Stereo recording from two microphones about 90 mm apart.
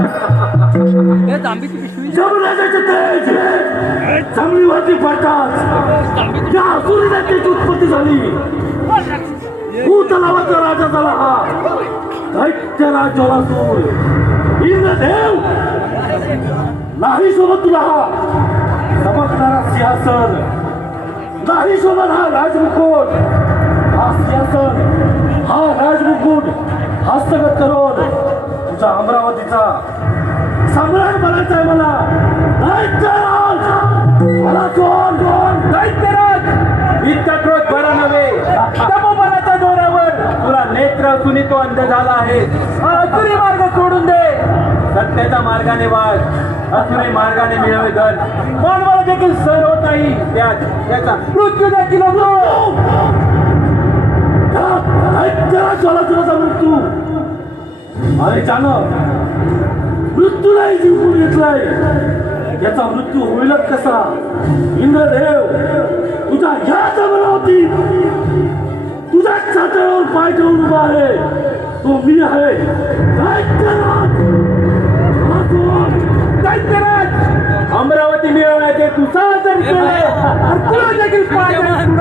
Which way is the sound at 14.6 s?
45° left (ahead or behind).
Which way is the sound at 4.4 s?
30° left (ahead or behind).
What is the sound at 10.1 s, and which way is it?
A man's voice, 35° left (ahead or behind).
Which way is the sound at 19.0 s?
35° left (ahead or behind).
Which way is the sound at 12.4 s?
35° left (ahead or behind).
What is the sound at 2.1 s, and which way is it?
Music, 30° left (ahead or behind).